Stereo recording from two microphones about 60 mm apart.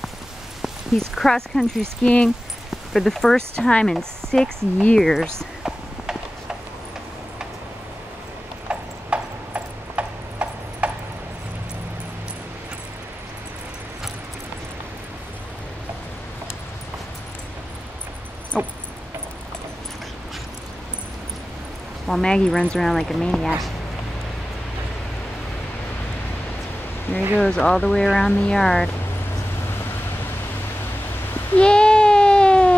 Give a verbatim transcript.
He's cross-country skiing for the first time in six years. Oh. While Maggie runs around like a maniac. There he goes all the way around the yard. Yay!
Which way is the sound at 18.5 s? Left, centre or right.
Centre.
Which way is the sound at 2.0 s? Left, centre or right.
Centre.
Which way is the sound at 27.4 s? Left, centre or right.
Centre.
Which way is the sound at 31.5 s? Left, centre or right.
Centre.